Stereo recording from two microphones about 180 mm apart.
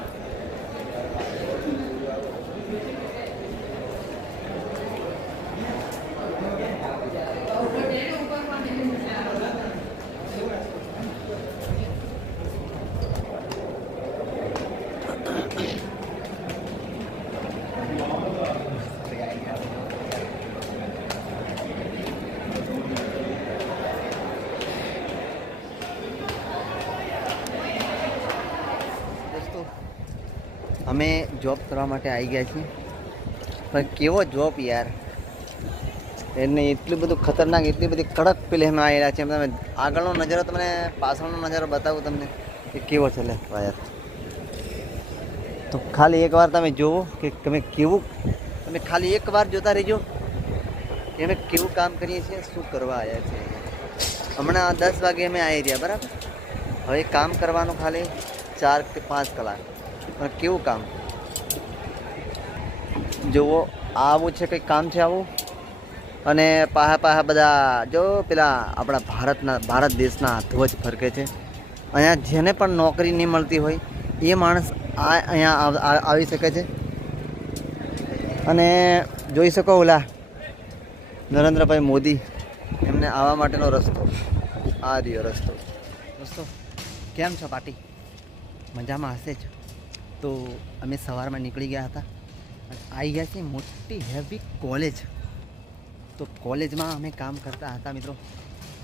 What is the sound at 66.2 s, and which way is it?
Speech, 5° right (ahead or behind).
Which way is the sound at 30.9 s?
Centre (ahead or behind).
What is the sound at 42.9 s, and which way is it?
Speech, 10° right (ahead or behind).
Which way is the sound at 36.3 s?
Centre (ahead or behind).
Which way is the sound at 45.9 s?
20° left (ahead or behind).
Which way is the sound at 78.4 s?
15° right (ahead or behind).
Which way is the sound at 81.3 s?
Centre (ahead or behind).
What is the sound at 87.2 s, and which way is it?
Speech, 5° left (ahead or behind).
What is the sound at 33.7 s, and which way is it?
Speech, 5° right (ahead or behind).